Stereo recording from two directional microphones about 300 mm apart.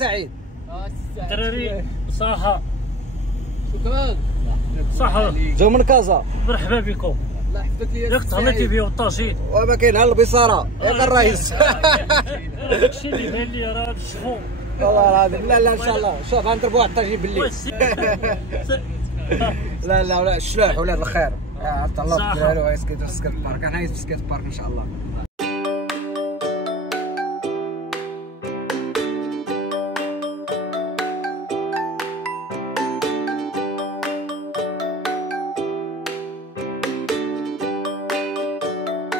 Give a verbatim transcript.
سعيد الدراري بصراحه شكرا صحه جو من كازا مرحبا بكم الله يحفظك ليا ياك تهنيتي بيا والطاجين وما كاين ها البصاره ياك الرئيس داكشي اللي بان لي راه نشوفو والله العظيم لا لا ان شاء الله شوف غنضربوا واحد الطاجين بالليل لا لا ولا الشلاح ولا الخير عطا الله الدراري ويسكيت سكيت بارك انا عايز سكيت بارك ان شاء الله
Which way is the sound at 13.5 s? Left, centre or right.
Centre.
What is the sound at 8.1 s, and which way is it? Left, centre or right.
Speech, centre.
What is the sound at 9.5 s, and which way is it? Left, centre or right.
Speech, right.